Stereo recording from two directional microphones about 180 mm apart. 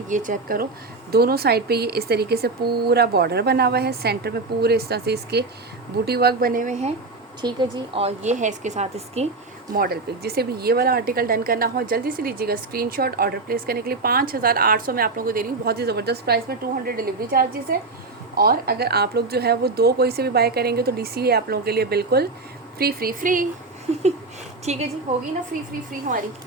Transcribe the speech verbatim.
ये चेक करो, दोनों साइड पे ये इस तरीके से पूरा बॉर्डर बना हुआ है, सेंटर में पूरे इस तरह से इसके बूटी वर्क बने हुए हैं, ठीक है जी। और ये है इसके साथ इसकी मॉडल पिक। जिसे भी ये वाला आर्टिकल डन करना हो जल्दी से लीजिएगा स्क्रीनशॉट। ऑर्डर प्लेस करने के लिए पाँच हज़ार आठ सौ मैं आप लोगों को दे रही हूँ, बहुत ही ज़बरदस्त प्राइस में, टू हंड्रेड डिलीवरी चार्जेस है। और अगर आप लोग जो है वो दो कोई से भी बाय करेंगे तो डीसी है आप लोगों के लिए बिल्कुल फ्री फ्री फ्री ठीक है जी, होगी ना फ्री फ्री फ्री हमारी।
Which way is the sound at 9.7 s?
60° right (ahead or behind).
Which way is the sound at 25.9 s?
45° right (ahead or behind).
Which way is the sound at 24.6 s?
35° right (ahead or behind).